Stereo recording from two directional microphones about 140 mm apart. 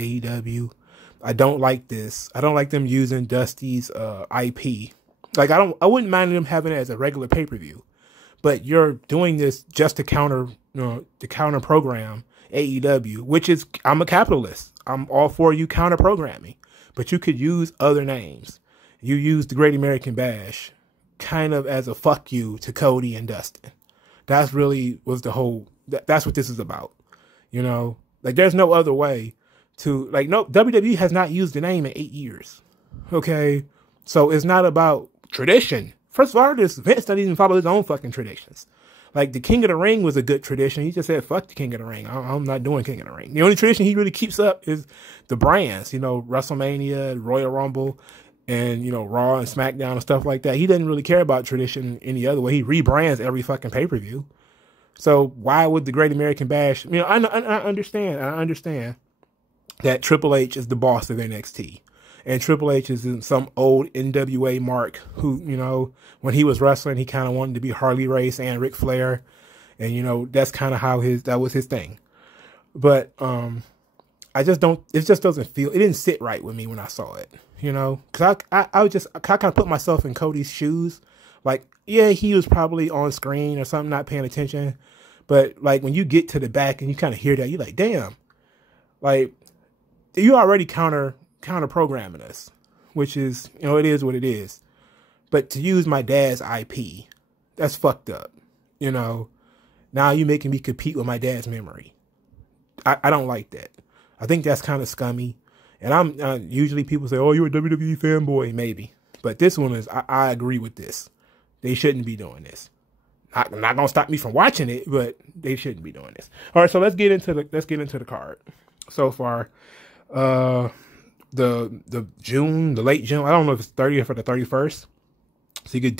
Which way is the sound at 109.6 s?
30° right (ahead or behind).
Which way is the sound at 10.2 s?
30° right (ahead or behind).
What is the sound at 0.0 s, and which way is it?
Speech, 20° right (ahead or behind).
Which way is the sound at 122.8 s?
5° right (ahead or behind).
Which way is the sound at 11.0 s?
20° right (ahead or behind).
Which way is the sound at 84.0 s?
25° right (ahead or behind).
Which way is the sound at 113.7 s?
25° right (ahead or behind).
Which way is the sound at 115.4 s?
15° right (ahead or behind).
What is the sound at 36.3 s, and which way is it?
Speech, 25° right (ahead or behind).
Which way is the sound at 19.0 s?
25° right (ahead or behind).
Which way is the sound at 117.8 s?
10° left (ahead or behind).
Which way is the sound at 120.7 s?
15° right (ahead or behind).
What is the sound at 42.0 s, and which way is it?
Speech, 15° right (ahead or behind).